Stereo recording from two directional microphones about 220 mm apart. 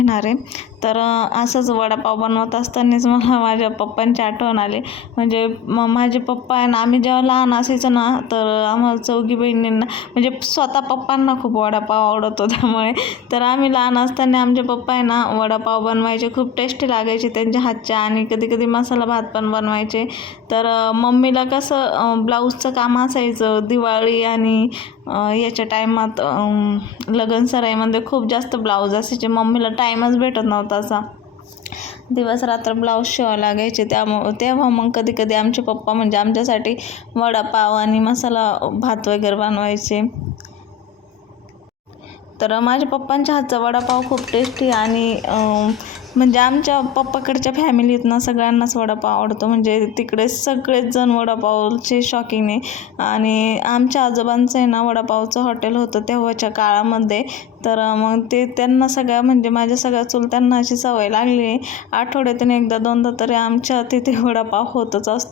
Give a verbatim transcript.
येणार आहे. तर असंच वडापाव बनवत असतानाच मला माझ्या पप्पांची आठवण आली. म्हणजे म माझे पप्पा आहे ना, आम्ही जेव्हा लहान असायचो ना, तर आम्हाला चौघी बहिणींना म्हणजे स्वतः पप्पांना खूप वडापाव आवडत होता. त्यामुळे तर आम्ही लहान असताना आमचे पप्पा आहे ना वडापाव बनवायचे, खूप टेस्टी लागायचे त्यांच्या हातच्या. आणि कधी कधी मसाला भात पण बनवायचे. तर मम्मीला कसं ब्लाऊजचं काम असायचं, दिवाळी आणि याच्या टायमात लग्नसराईमध्ये खूप जास्त ब्लाऊज असायचे. मम्मीला टाईमच भेटत नव्हता असा, दिवस रात्र ब्लाऊज शिवावं लागायचे. त्यामुळं तेव्हा मग कधी कधी आमचे पप्पा म्हणजे आमच्यासाठी वडापाव आणि मसाला भात वगैरे बनवायचे. तर माझ्या पप्पांच्या हातचा वडापाव खूप टेस्टी आणि म्हणजे आमच्या पप्पाकडच्या फॅमिलीत ना सगळ्यांनाच वडापाव आवडतो. म्हणजे तिकडे सगळेच जण वडापावचे शौकीन आहे. आणि आमच्या आजोबांचं आहे ना वडापावचं हॉटेल होतं तेव्हाच्या काळामध्ये. तर मग ते त्यांना सगळ्या म्हणजे माझ्या सगळ्या चुलत्यांना अशी सवय लागली आहे, आठवड्यातून एकदा दोनदा तरी आमच्या तिथे वडापाव होतच असतो.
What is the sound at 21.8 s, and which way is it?
A woman's voice, 20° left (ahead or behind).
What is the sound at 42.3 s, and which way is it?
A woman's voice, 25° left (ahead or behind).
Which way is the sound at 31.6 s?
35° left (ahead or behind).